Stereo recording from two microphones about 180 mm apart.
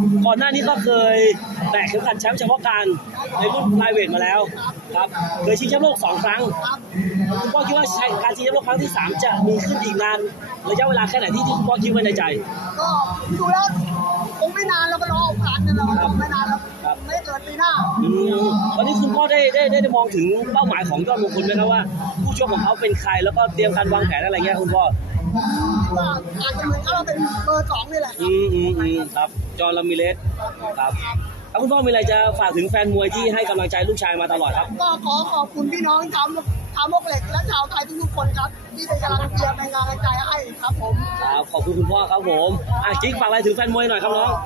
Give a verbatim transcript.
ก่อนหน้านี้ก็เคยแตะเข็มขัดแชมป์เฉพาะการในรุ่นไลท์เวทมาแล้วครับเคยชิงแชมป์โลกสองครั้งคุณพ่อคิดว่าการชิงแชมป์โลกครั้งที่สามจะมีขึ้นอีกนานระยะเวลาแค่ไหนที่คุณพ่อคิดไว้ในใจก็ดูแล้วคงไม่นานแล้วก็รอโอกาสเนี่ยเราไม่นานแล้วไม่เกินปีหน้าตอนนี้คุณพ่อได้ได้ได้มองถึงเป้าหมายของยอดมงคลไหมครับว่าผู้ชกของเขาเป็นใครแล้วก็เตรียมการวางแผนอะไรเงี้ยคุณพ่อก็อาจจะเหมือนเขาเราเป็นเบอร์สองนี่แหละอืมอืมอืมครับจอห์น รามิเรสครับแล้วคุณพ่อมีอะไรจะฝากถึงแฟนมวยที่ให้กำลังใจลูกชายมาตลอดครับก็ขอขอบคุณพี่น้องชาวชาวมกเหล็กและชาวไทยทุกคนครับที่เป็นกำลังเชียร์เป็นกำลังใจให้ครับผมครับขอบคุณคุณพ่อครับผมอ่ะจิ๊กฝากอะไรถึงแฟนมวยหน่อยครับน้อง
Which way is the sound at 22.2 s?
70° right (ahead or behind).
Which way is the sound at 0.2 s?
65° right (ahead or behind).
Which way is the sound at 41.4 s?
70° right (ahead or behind).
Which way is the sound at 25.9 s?
35° right (ahead or behind).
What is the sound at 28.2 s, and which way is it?
A man's voice, 65° right (ahead or behind).